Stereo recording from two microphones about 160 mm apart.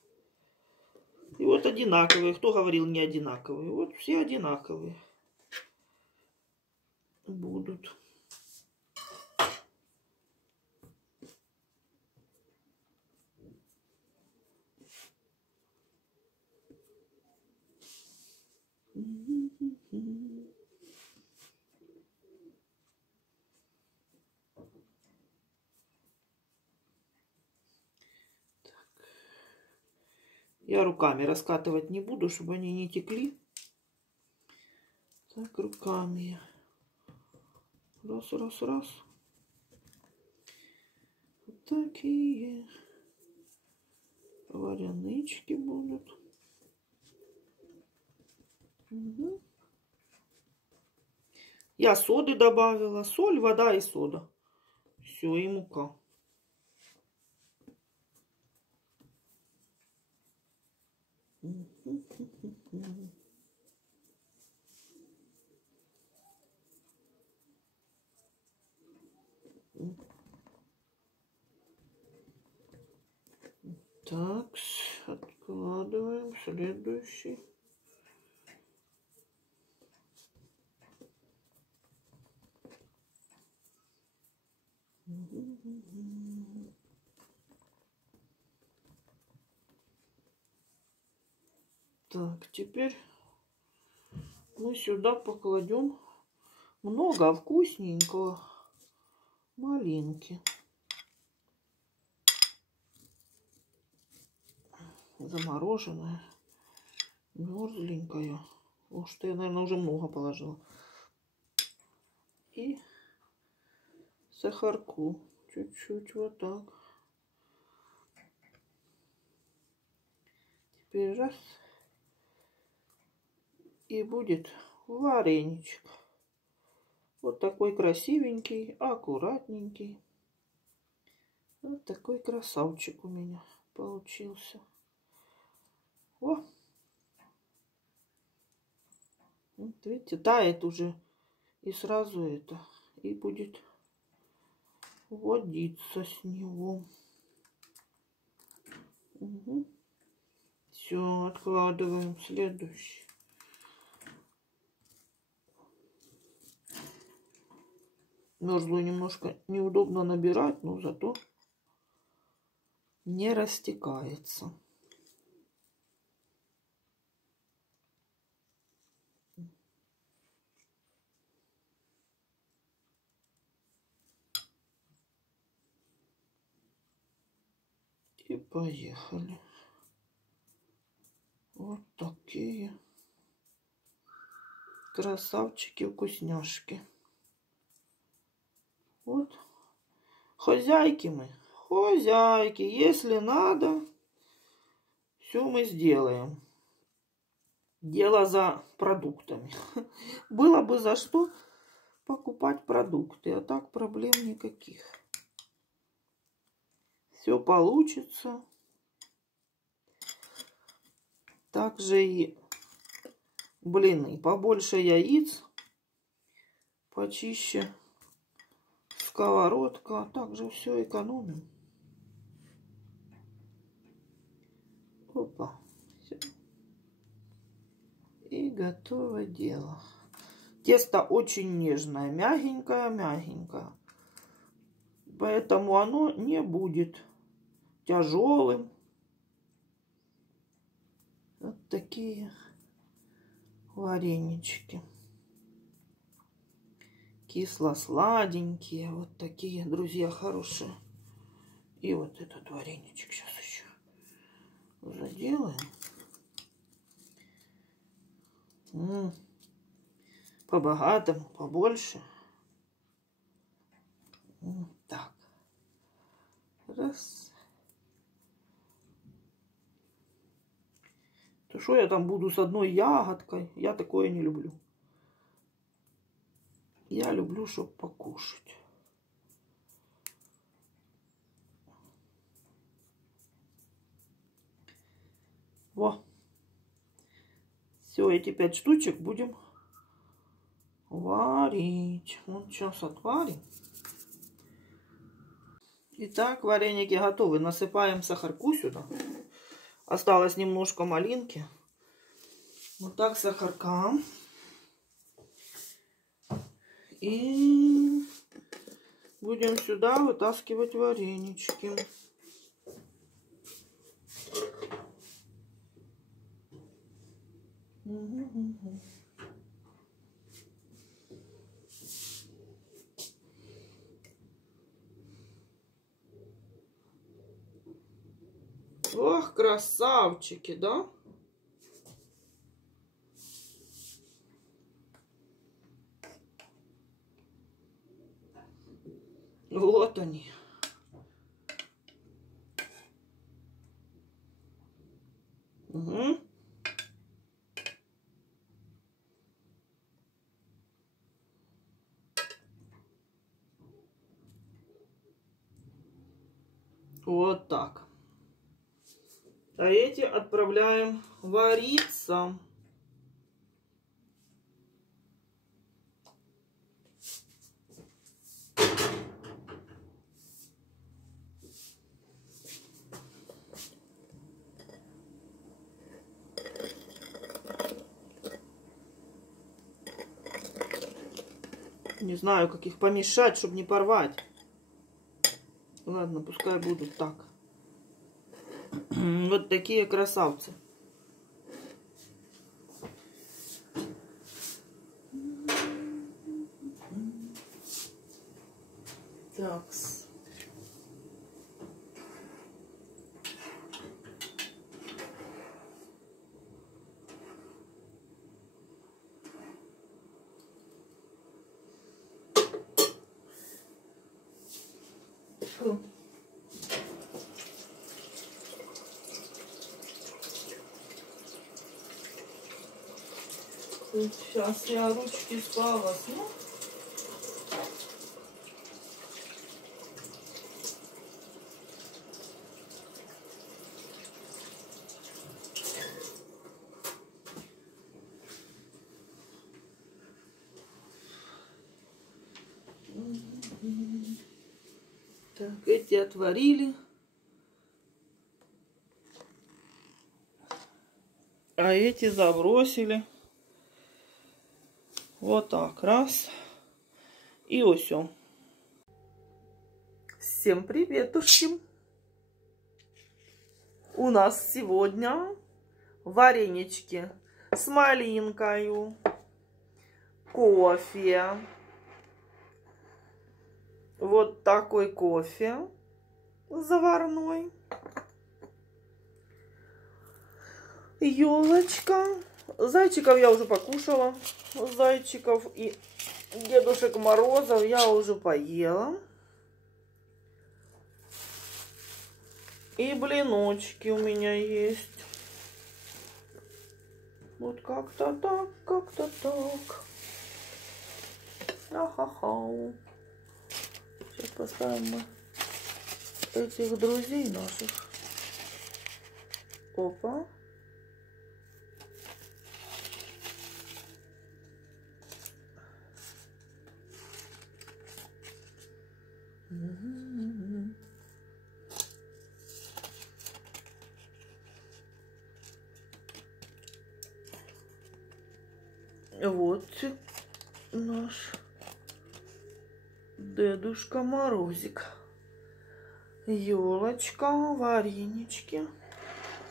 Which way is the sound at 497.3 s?
Centre (ahead or behind).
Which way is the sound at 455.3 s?
45° right (ahead or behind).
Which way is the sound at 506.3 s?
10° right (ahead or behind).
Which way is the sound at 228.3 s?
30° right (ahead or behind).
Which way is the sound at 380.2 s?
5° right (ahead or behind).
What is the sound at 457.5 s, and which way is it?
Speech, 40° right (ahead or behind).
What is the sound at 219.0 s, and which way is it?
Speech, 30° right (ahead or behind).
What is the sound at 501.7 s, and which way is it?
Speech, centre (ahead or behind).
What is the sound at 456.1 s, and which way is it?
Speech, 60° right (ahead or behind).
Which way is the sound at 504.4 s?
20° left (ahead or behind).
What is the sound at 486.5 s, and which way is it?
Speech, 5° right (ahead or behind).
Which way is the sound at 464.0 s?
Centre (ahead or behind).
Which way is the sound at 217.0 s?
25° right (ahead or behind).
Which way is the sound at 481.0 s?
Centre (ahead or behind).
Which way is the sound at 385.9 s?
30° right (ahead or behind).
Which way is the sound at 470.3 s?
5° left (ahead or behind).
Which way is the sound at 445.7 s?
35° right (ahead or behind).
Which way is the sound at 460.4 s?
10° left (ahead or behind).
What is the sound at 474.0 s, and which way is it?
Speech, centre (ahead or behind).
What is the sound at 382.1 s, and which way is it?
Speech, 25° right (ahead or behind).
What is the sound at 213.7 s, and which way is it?
Speech, 25° right (ahead or behind).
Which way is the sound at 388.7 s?
30° right (ahead or behind).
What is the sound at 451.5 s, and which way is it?
Speech, 60° right (ahead or behind).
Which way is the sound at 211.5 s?
30° right (ahead or behind).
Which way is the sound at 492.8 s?
5° right (ahead or behind).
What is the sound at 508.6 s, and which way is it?
Scissors, 50° right (ahead or behind).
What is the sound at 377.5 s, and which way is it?
Cutlery, 10° right (ahead or behind).